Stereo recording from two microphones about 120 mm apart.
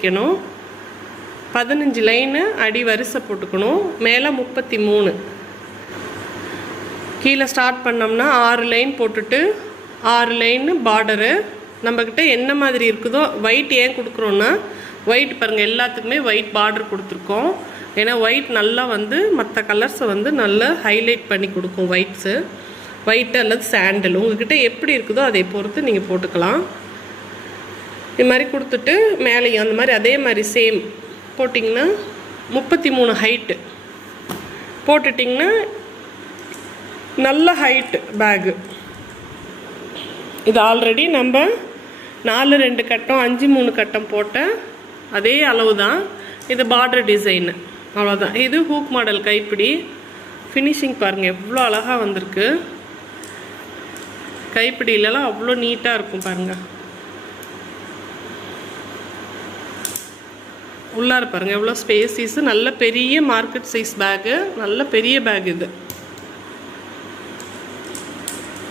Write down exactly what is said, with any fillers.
வைக்கணும். பதினஞ்சு லைனு அடி வரிசை போட்டுக்கணும். மேலே முப்பத்தி மூணு, கீழே ஸ்டார்ட் பண்ணோம்னா ஆறு லைன் போட்டுட்டு ஆறு லைனு பார்டரு. நம்மக்கிட்ட என்ன மாதிரி இருக்குதோ, ஒயிட் ஏன் கொடுக்குறோன்னா ஒயிட் பாருங்கள் எல்லாத்துக்குமே ஒயிட் பார்டர் கொடுத்துருக்கோம். ஏன்னா ஒயிட் நல்லா வந்து மற்ற கலர்ஸை வந்து நல்லா ஹைலைட் பண்ணி கொடுக்கும். ஒயிட்ஸு ஒயிட்டு அல்லது சாண்டல் உங்கள்கிட்ட எப்படி இருக்குதோ அதை பொறுத்து நீங்கள் போட்டுக்கலாம். இது மாதிரி கொடுத்துட்டு மேலேயும் அந்த மாதிரி அதே மாதிரி சேம் போட்டிங்கன்னா முப்பத்தி மூணு ஹைட்டு போட்டுட்டிங்கன்னா நல்ல ஹைட்டு பேகு. இது ஆல்ரெடி நம்ம நாலு ரெண்டு கட்டம் அஞ்சு மூணு கட்டம் போட்ட அதே அளவு தான். இது பார்டர் டிசைனு அவ்வளோதான். இது ஹூக் மாடல் கைப்பிடி. ஃபினிஷிங் பாருங்கள் எவ்வளோ அழகாக வந்திருக்கு. கைப்பிடியிலலாம் அவ்வளோ நீட்டாக இருக்கும் பாருங்கள். உள்ளார பாருங்கள் எவ்வளோ ஸ்பேசிஸு. நல்ல பெரிய மார்க்கெட் சைஸ் பேகு, நல்ல பெரிய பேக் இது.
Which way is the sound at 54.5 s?
10° left (ahead or behind).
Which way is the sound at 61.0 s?
15° left (ahead or behind).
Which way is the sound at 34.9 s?
15° left (ahead or behind).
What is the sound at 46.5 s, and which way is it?
Speech, 15° left (ahead or behind).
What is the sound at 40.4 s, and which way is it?
A woman's voice, 15° left (ahead or behind).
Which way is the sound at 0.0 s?
5° left (ahead or behind).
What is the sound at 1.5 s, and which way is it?
A woman's voice, 5° left (ahead or behind).